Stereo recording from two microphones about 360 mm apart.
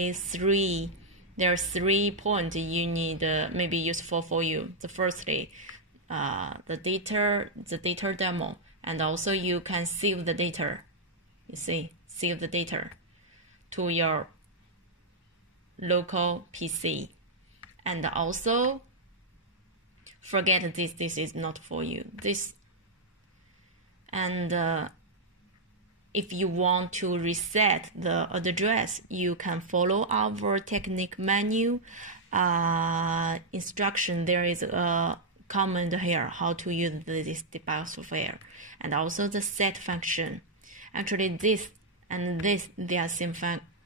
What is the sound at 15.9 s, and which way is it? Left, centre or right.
Speech, centre.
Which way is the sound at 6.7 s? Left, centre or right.
Right.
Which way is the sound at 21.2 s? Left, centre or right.
Right.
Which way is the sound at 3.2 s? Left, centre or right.
Centre.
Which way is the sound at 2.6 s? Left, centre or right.
Right.